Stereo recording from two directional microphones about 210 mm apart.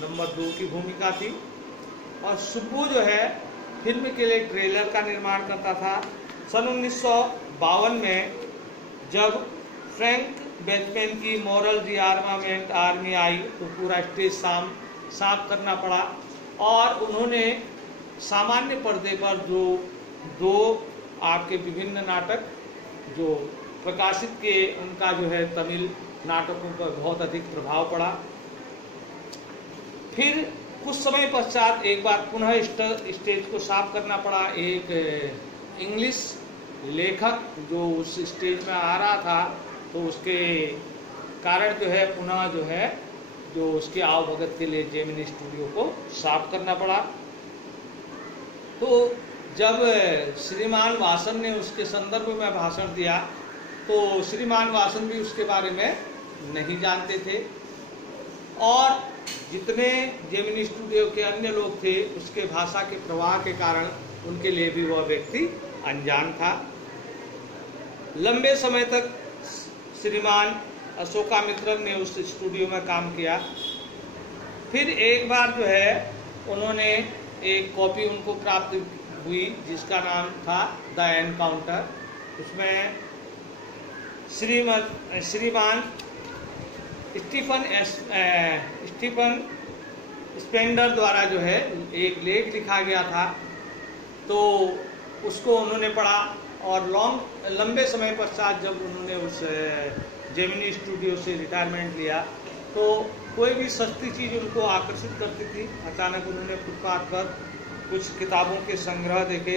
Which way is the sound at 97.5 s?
20° left (ahead or behind).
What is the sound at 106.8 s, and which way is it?
A man's voice, 15° left (ahead or behind).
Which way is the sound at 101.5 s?
10° left (ahead or behind).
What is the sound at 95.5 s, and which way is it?
A man's voice, 15° left (ahead or behind).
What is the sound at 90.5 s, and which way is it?
A man's voice, 15° left (ahead or behind).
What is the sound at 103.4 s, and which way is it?
A man's voice, 15° left (ahead or behind).